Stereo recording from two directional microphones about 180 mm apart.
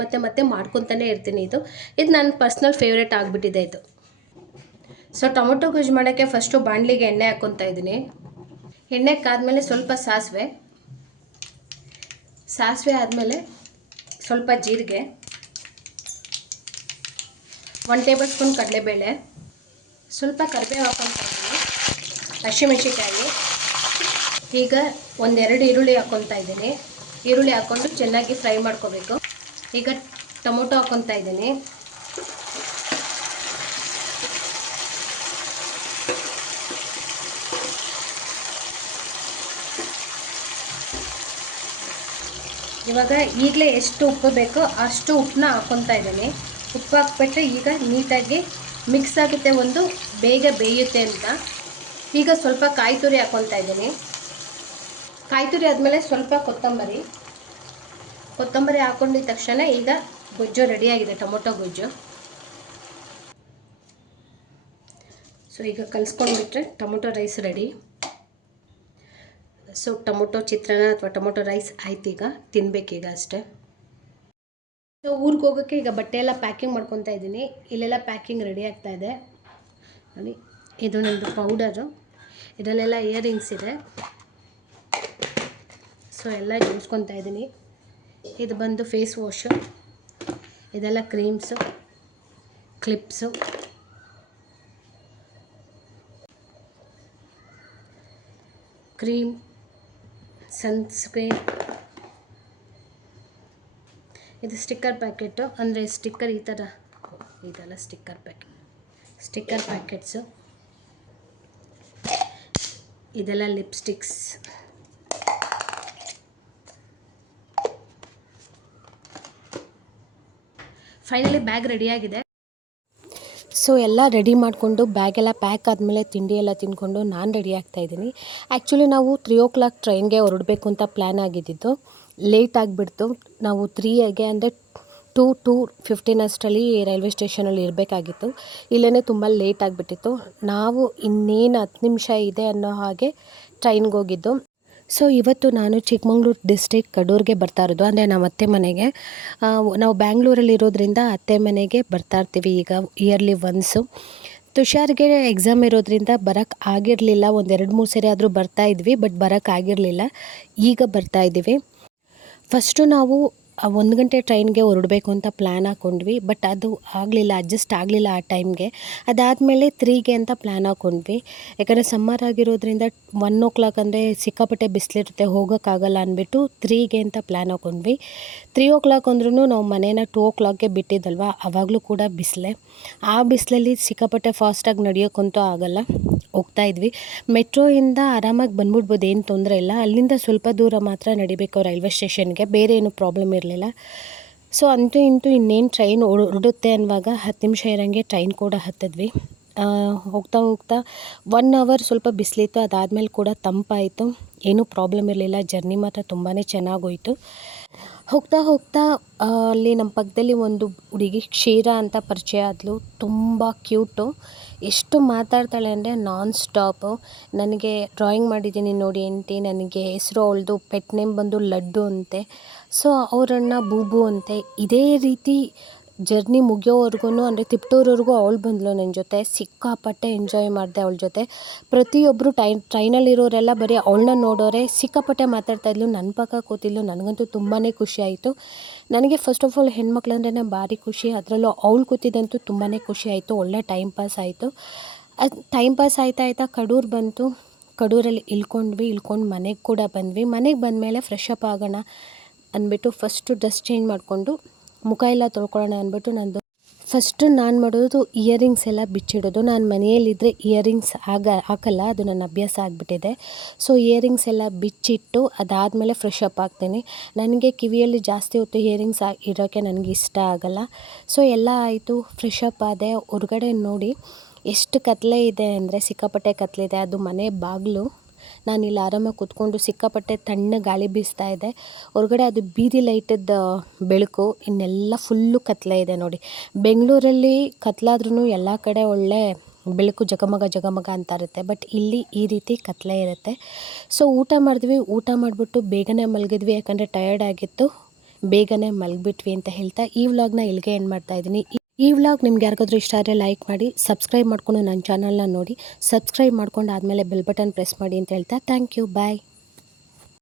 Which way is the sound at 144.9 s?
40° right (ahead or behind).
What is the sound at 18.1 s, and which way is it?
A woman's voice, 70° right (ahead or behind).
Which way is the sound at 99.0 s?
70° right (ahead or behind).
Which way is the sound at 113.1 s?
70° right (ahead or behind).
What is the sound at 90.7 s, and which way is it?
Speech, 70° right (ahead or behind).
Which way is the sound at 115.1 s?
10° right (ahead or behind).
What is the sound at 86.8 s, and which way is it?
Speech, 60° right (ahead or behind).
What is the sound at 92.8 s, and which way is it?
Speech, 70° right (ahead or behind).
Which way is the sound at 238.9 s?
25° right (ahead or behind).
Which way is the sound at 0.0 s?
60° right (ahead or behind).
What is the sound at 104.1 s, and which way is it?
Speech, 75° right (ahead or behind).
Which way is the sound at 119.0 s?
20° right (ahead or behind).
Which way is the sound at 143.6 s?
20° right (ahead or behind).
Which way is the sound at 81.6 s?
75° right (ahead or behind).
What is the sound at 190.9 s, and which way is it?
Speech, 45° right (ahead or behind).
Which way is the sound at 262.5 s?
35° right (ahead or behind).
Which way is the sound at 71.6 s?
70° right (ahead or behind).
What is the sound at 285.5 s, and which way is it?
Speech, 35° right (ahead or behind).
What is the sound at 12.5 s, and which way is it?
A woman's voice, 70° right (ahead or behind).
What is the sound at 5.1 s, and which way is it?
A woman's voice, 70° right (ahead or behind).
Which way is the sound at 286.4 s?
30° right (ahead or behind).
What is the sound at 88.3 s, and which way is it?
Speech, 70° right (ahead or behind).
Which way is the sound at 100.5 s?
70° right (ahead or behind).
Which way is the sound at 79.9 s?
60° right (ahead or behind).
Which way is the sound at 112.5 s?
5° right (ahead or behind).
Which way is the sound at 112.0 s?
15° right (ahead or behind).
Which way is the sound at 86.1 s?
75° right (ahead or behind).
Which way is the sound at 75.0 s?
50° right (ahead or behind).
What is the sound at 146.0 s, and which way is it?
Speech, 25° right (ahead or behind).